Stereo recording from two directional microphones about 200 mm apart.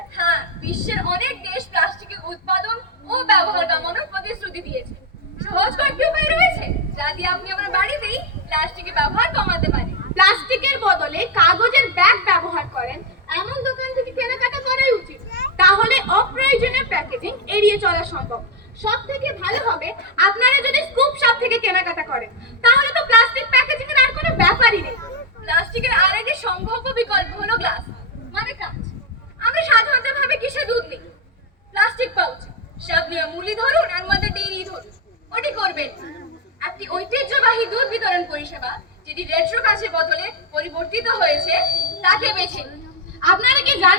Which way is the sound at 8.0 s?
55° right (ahead or behind).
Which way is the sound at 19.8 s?
60° right (ahead or behind).